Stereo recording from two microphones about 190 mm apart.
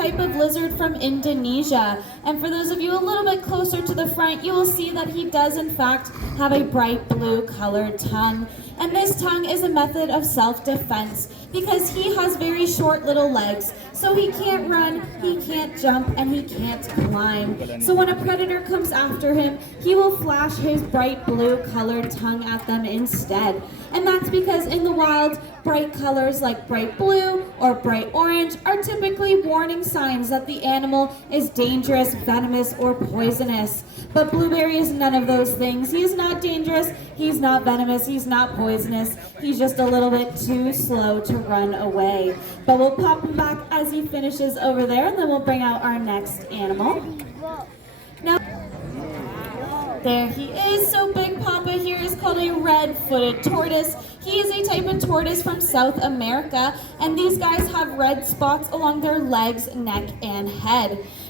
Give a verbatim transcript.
type of lizard from Indonesia. And for those of you a little bit closer to the front, you will see that he does in fact have a bright blue colored tongue. And this tongue is a method of self-defense because he has very short little legs. So he can't run, he can't jump, and he can't climb. So when a predator comes after him, he will flash his bright blue colored tongue at them instead. And that's because in the wild, bright colors like bright blue or bright orange are typically warning signs that the animal is dangerous, venomous, or poisonous. But Blueberry is none of those things. He's not dangerous, he's not venomous, he's not poisonous. He's just a little bit too slow to run away. But we'll pop him back as he finishes over there, and then we'll bring out our next animal. Now, there he is. So Big Papa here is called a red-footed tortoise. He is a type of tortoise from South America, and these guys have red spots along their legs, neck, and head.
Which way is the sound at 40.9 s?
60° left (ahead or behind).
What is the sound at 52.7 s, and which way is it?
A woman's voice, 30° left (ahead or behind).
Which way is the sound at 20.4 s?
65° left (ahead or behind).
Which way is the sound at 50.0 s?
35° left (ahead or behind).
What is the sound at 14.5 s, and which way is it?
A woman's voice, 45° left (ahead or behind).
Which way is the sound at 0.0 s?
30° left (ahead or behind).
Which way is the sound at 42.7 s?
55° left (ahead or behind).